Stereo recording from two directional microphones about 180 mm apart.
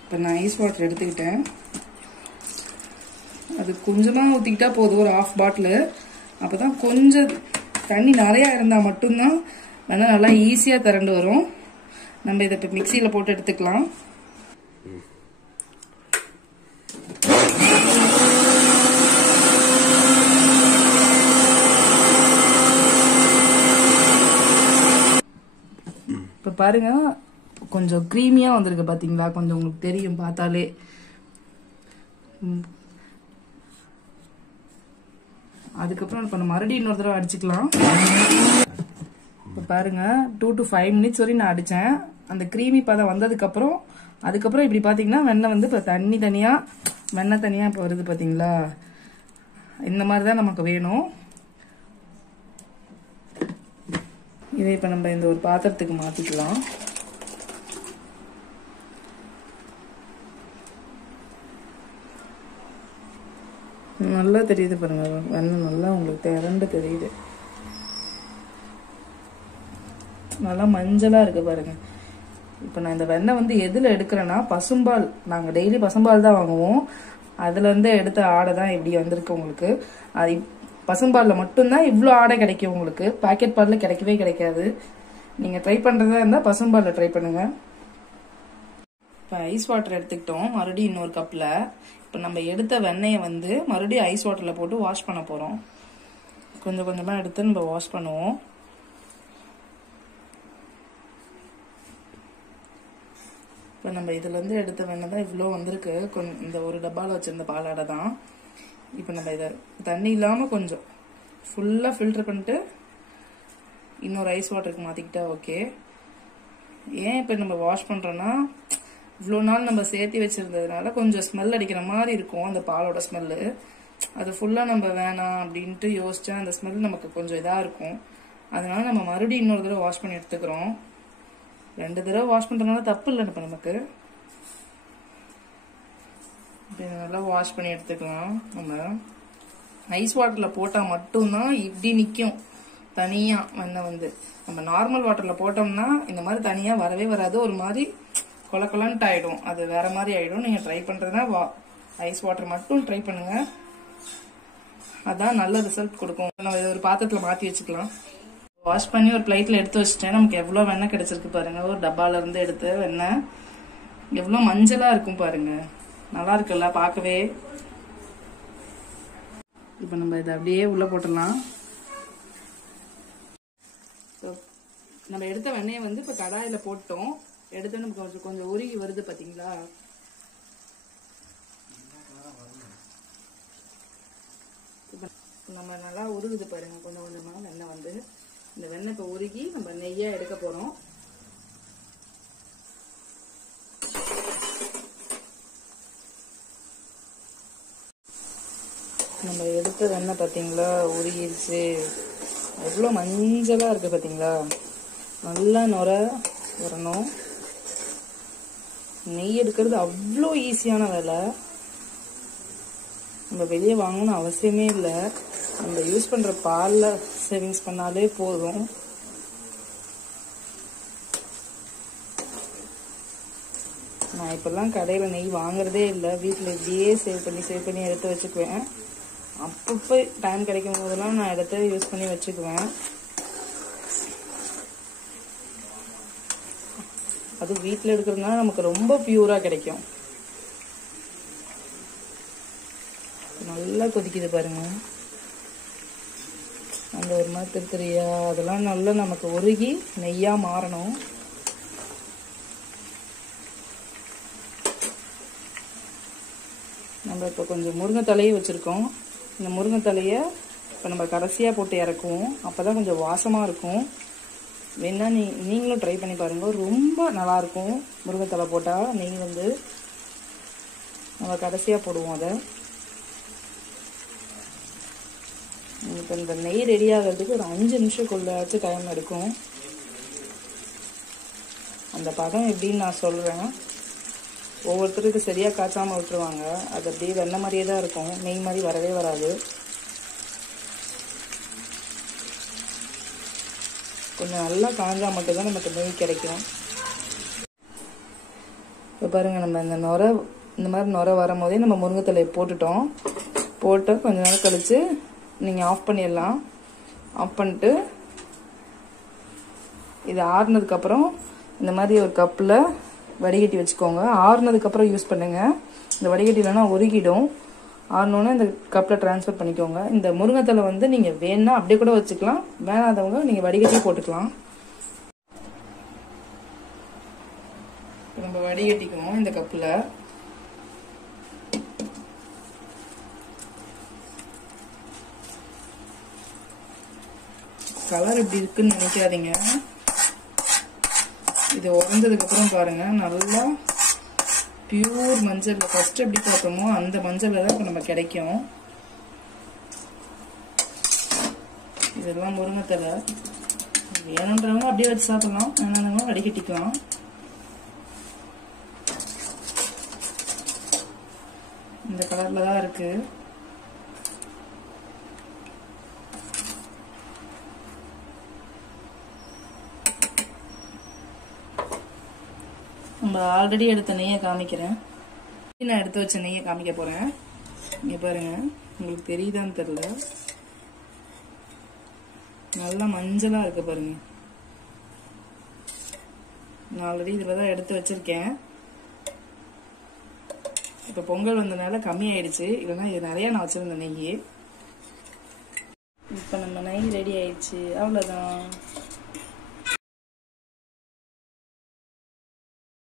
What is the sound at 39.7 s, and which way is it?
A woman's voice, 55° left (ahead or behind).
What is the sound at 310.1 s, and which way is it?
Speech, centre (ahead or behind).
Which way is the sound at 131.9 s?
55° right (ahead or behind).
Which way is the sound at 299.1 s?
Centre (ahead or behind).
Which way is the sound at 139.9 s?
55° right (ahead or behind).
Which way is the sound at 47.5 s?
25° left (ahead or behind).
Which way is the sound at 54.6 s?
70° left (ahead or behind).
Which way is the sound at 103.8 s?
55° right (ahead or behind).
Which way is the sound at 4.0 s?
60° right (ahead or behind).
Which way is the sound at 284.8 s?
Centre (ahead or behind).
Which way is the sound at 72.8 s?
10° left (ahead or behind).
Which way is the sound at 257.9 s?
Centre (ahead or behind).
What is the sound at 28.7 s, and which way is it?
A woman's voice, 30° left (ahead or behind).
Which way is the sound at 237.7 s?
5° right (ahead or behind).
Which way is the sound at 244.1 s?
Centre (ahead or behind).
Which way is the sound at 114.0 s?
50° right (ahead or behind).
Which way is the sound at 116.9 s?
50° right (ahead or behind).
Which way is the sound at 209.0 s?
Centre (ahead or behind).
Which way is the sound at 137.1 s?
55° right (ahead or behind).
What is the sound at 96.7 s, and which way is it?
Speech, 30° right (ahead or behind).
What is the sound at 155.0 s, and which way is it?
Speech, 50° right (ahead or behind).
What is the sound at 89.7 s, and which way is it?
A woman's voice, 40° right (ahead or behind).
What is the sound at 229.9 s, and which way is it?
Speech, 10° right (ahead or behind).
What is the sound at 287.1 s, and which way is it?
A man's voice, centre (ahead or behind).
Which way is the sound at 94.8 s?
40° right (ahead or behind).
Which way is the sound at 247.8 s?
Centre (ahead or behind).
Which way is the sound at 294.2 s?
5° right (ahead or behind).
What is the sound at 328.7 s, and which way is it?
Speech, 45° right (ahead or behind).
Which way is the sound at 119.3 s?
50° right (ahead or behind).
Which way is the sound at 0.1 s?
50° right (ahead or behind).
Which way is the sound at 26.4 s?
60° left (ahead or behind).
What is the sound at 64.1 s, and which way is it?
Speech, 75° left (ahead or behind).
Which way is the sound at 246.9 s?
5° right (ahead or behind).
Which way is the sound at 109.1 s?
55° right (ahead or behind).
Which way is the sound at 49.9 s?
30° left (ahead or behind).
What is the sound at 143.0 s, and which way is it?
Speech, 50° right (ahead or behind).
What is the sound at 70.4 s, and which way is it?
Speech, 5° left (ahead or behind).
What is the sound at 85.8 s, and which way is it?
Speech, 15° left (ahead or behind).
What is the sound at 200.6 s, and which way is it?
Speech, centre (ahead or behind).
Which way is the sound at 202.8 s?
Centre (ahead or behind).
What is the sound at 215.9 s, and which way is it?
Speech, centre (ahead or behind).